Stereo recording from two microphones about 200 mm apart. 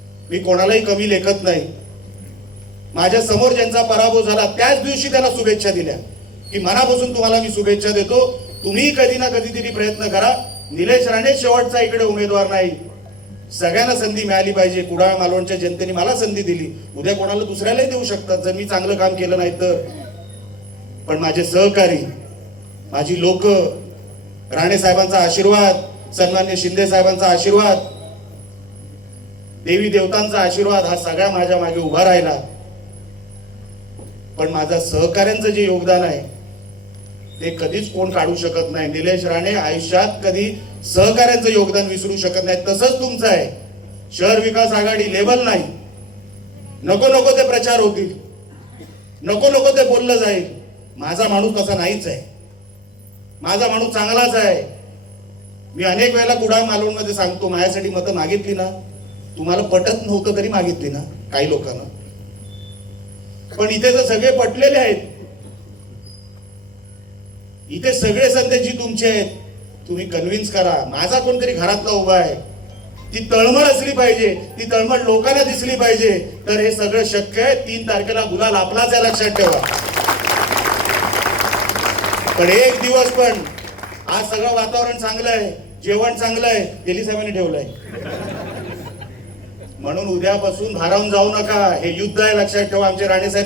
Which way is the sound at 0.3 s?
45° right (ahead or behind).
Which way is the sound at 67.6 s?
45° right (ahead or behind).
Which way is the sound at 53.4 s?
45° right (ahead or behind).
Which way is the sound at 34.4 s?
45° right (ahead or behind).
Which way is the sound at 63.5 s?
45° right (ahead or behind).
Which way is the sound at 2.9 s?
45° right (ahead or behind).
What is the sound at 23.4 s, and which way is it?
A man's voice, 45° right (ahead or behind).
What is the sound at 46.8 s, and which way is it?
A man's voice, 45° right (ahead or behind).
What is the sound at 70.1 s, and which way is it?
A man's voice, 45° right (ahead or behind).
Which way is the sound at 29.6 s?
45° right (ahead or behind).